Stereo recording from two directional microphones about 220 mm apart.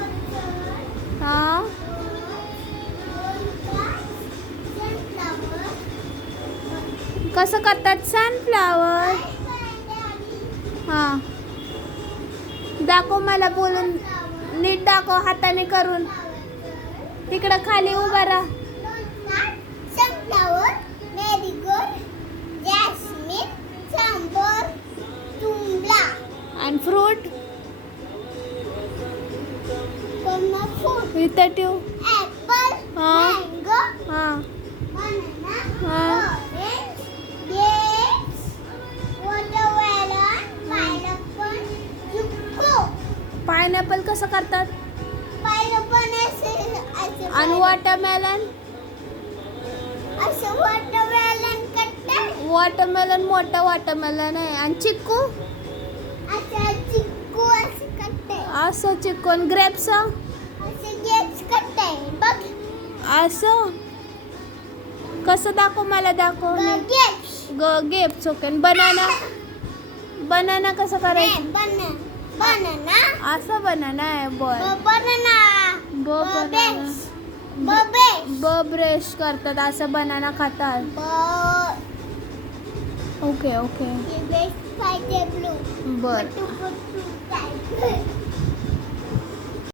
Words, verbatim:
हा कसं करतात सनफ्लावर? हा दाखव मला बोलून, नीट दाखव हाताने करून. तिकडं खाली उभा राहा. Sunflower, marigold, jasmine, sambar, तुंबला. आणि फ्रूट इथं ठेव. ऍपल, मँगो, हा banana, orange, grapes, watermelon, pineapple, चिक्कू. पाइनएप्पल कसं करतात? पाइनएप्पल असे असे. आणि वॉटरमेलन असं वॉटरमेलन करतात. वॉटरमेलन मोठा वॉटरमेलन आहे. आणि चिक्कू असं चिक्कू असं करतात. असं चिक्कू. आणि ग्रेप्स असं ग्रेप्स करतात. बघ असं कसं दाखव मला, दाखव. Grapes grapes okay. Banana banana कसं करायचं? बनाना असं बनाना आहे. बर बनाना बब्रेश बब्रेश करतात. असं बनाना खातात. ओके ओके बर.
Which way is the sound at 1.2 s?
15° left (ahead or behind).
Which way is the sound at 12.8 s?
10° left (ahead or behind).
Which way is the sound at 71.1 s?
35° left (ahead or behind).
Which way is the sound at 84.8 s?
25° left (ahead or behind).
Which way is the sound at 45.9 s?
30° left (ahead or behind).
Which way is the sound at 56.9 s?
35° left (ahead or behind).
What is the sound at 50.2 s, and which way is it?
Speech, 25° left (ahead or behind).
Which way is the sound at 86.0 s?
15° left (ahead or behind).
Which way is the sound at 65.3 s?
20° left (ahead or behind).